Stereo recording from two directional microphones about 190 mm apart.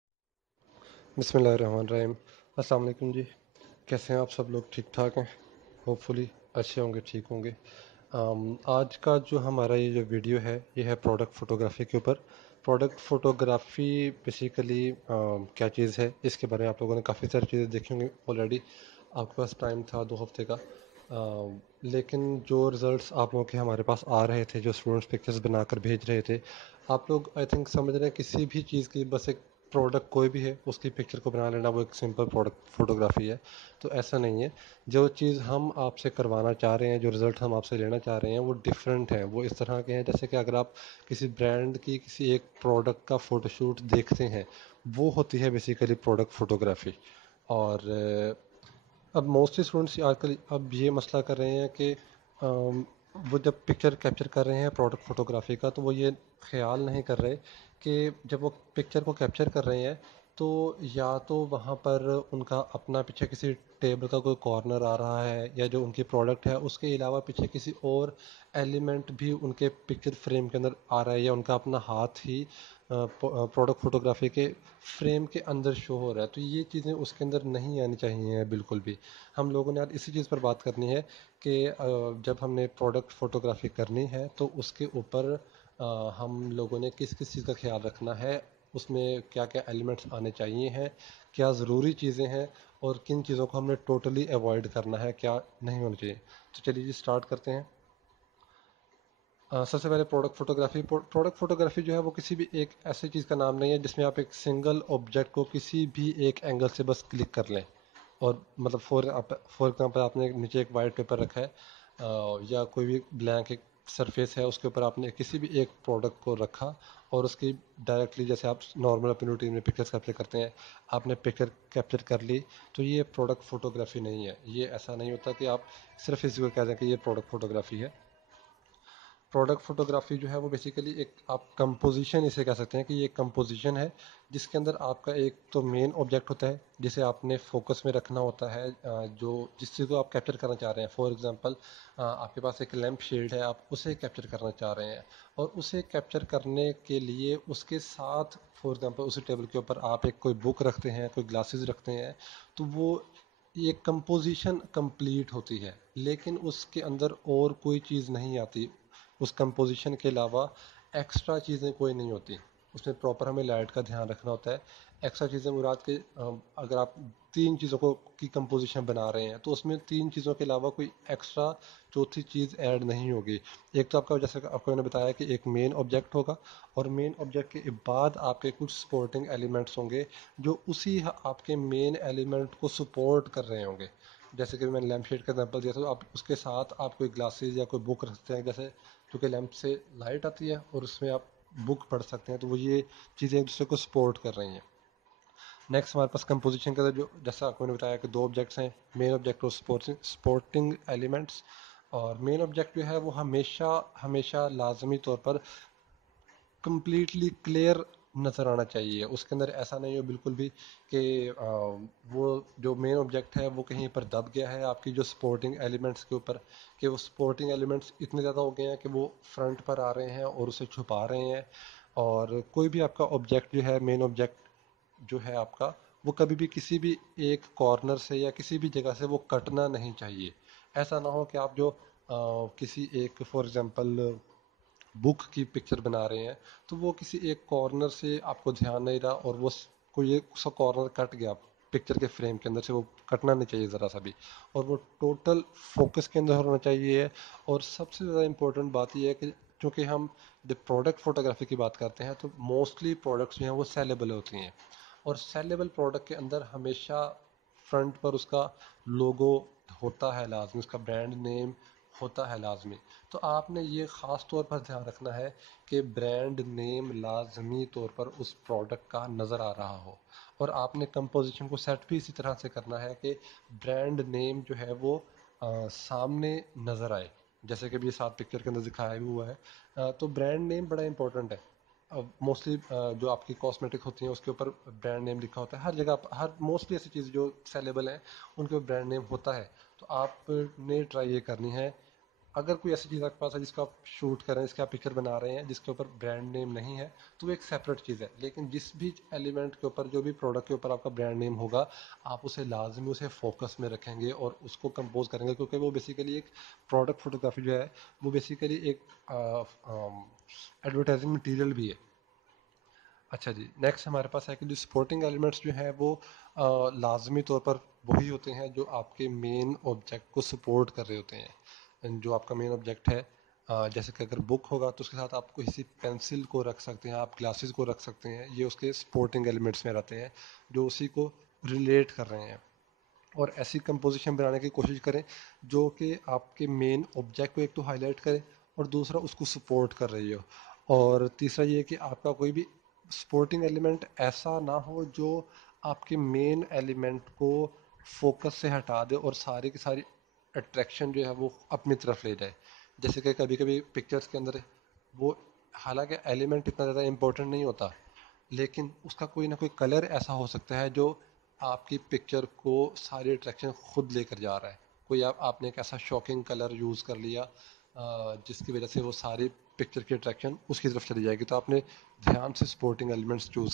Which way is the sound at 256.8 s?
25° right (ahead or behind).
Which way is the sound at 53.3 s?
35° right (ahead or behind).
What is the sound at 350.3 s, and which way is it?
A man's voice, 40° right (ahead or behind).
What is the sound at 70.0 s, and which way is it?
Speech, 30° right (ahead or behind).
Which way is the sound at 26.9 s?
30° right (ahead or behind).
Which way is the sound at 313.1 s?
35° right (ahead or behind).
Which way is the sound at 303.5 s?
10° right (ahead or behind).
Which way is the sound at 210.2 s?
20° right (ahead or behind).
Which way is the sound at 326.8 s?
35° right (ahead or behind).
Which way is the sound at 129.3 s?
30° right (ahead or behind).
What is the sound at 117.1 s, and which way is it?
A man's voice, 30° right (ahead or behind).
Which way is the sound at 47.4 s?
35° right (ahead or behind).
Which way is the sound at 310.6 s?
35° right (ahead or behind).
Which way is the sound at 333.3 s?
45° right (ahead or behind).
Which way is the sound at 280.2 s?
20° right (ahead or behind).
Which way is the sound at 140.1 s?
30° right (ahead or behind).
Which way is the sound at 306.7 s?
45° right (ahead or behind).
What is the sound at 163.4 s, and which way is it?
Speech, 25° right (ahead or behind).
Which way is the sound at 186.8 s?
25° right (ahead or behind).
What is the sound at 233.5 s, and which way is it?
Speech, 40° right (ahead or behind).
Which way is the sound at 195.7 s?
35° right (ahead or behind).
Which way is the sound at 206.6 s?
35° right (ahead or behind).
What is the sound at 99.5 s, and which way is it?
A man's voice, 30° right (ahead or behind).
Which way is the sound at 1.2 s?
40° right (ahead or behind).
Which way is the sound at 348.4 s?
50° right (ahead or behind).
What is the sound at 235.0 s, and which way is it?
Speech, 25° right (ahead or behind).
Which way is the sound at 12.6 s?
40° right (ahead or behind).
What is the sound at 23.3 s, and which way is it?
Speech, 45° right (ahead or behind).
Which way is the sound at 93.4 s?
25° right (ahead or behind).